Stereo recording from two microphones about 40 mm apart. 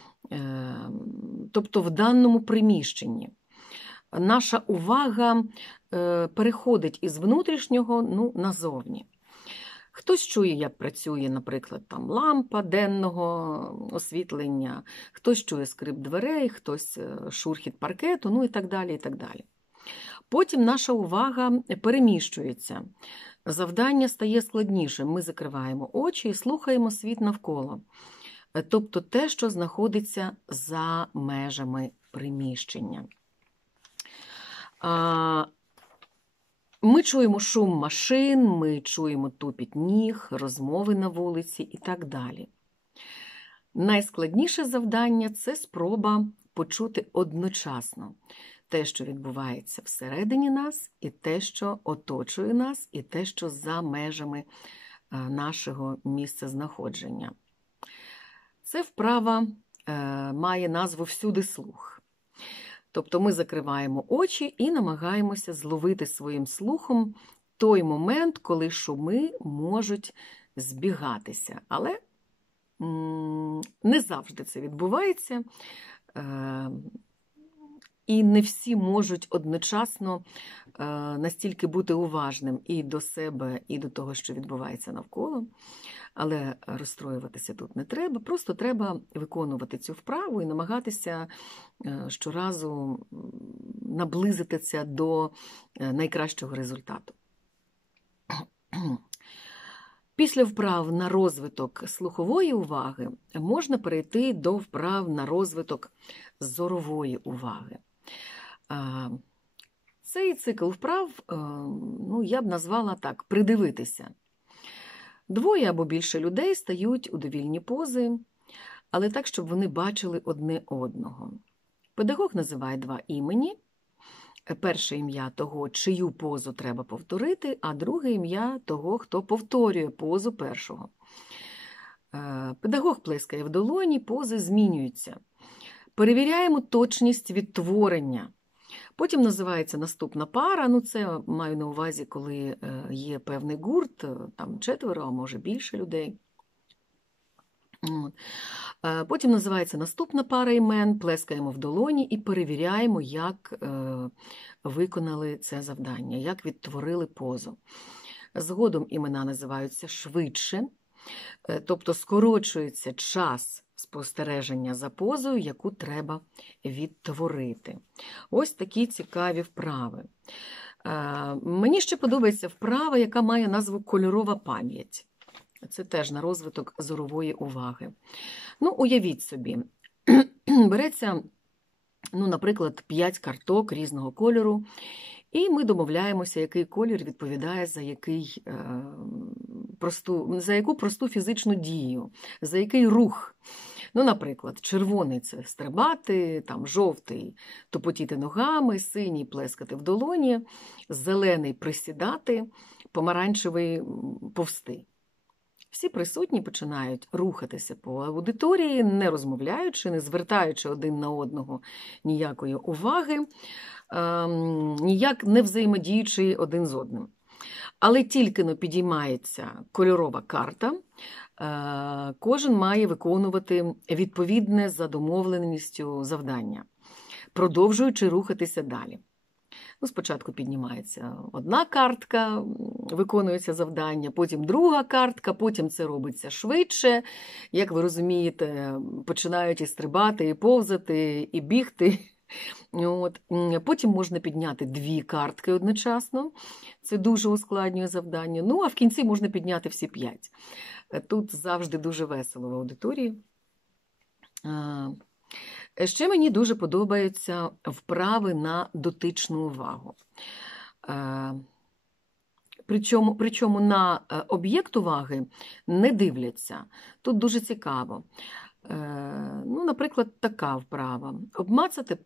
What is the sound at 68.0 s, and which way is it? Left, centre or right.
Speech, left.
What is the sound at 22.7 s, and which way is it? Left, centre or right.
Speech, left.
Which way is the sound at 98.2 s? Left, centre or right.
Left.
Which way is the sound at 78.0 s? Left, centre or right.
Left.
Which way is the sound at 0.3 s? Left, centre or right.
Left.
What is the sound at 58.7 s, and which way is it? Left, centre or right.
Speech, left.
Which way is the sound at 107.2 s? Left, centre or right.
Left.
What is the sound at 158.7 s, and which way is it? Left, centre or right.
Speech, left.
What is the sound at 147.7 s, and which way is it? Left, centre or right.
Speech, left.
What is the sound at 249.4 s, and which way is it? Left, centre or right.
Speech, left.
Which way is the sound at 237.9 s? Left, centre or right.
Left.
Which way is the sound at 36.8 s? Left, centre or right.
Left.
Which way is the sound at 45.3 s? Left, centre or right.
Left.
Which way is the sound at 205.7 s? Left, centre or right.
Left.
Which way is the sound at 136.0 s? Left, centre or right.
Left.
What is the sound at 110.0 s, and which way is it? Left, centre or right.
Throat clearing, left.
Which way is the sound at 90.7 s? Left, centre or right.
Left.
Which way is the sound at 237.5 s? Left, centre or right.
Centre.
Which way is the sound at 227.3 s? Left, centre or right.
Left.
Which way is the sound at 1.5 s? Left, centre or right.
Left.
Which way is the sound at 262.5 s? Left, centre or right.
Left.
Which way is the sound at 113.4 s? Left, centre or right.
Left.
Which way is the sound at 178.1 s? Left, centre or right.
Left.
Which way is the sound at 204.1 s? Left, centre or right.
Left.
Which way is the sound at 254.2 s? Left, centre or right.
Left.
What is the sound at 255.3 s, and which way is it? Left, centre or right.
Speech, left.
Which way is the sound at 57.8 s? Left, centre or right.
Left.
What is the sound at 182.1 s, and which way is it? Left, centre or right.
Speech, left.